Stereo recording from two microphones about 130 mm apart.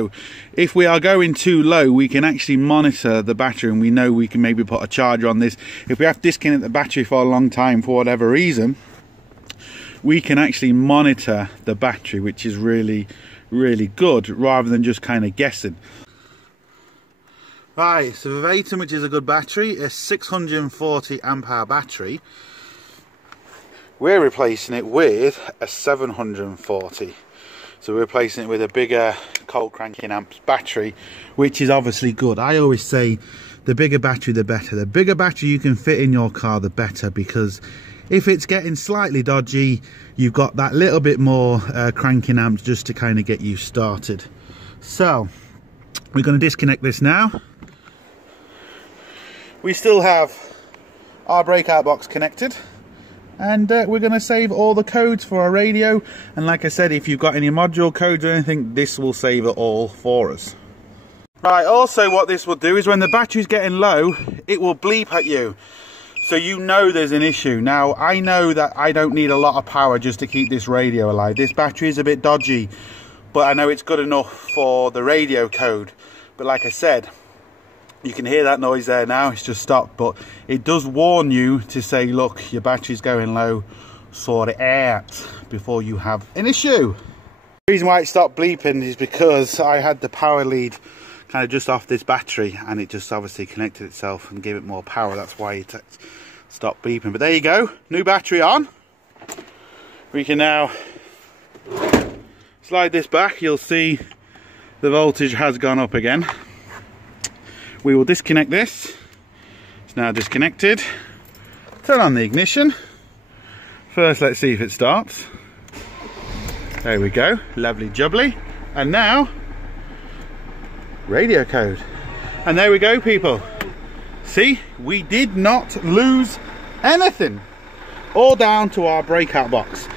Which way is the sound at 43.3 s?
30° right (ahead or behind).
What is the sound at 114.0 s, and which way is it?
Speech, 15° left (ahead or behind).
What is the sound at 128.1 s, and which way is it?
Speech, centre (ahead or behind).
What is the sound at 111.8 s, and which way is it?
Speech, 25° left (ahead or behind).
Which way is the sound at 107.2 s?
10° left (ahead or behind).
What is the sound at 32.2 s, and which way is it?
Speech, 45° right (ahead or behind).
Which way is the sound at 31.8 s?
30° right (ahead or behind).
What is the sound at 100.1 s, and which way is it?
Speech, 10° right (ahead or behind).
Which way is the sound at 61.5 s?
25° left (ahead or behind).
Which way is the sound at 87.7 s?
20° right (ahead or behind).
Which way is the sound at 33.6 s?
30° right (ahead or behind).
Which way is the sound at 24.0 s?
5° left (ahead or behind).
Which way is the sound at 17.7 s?
40° right (ahead or behind).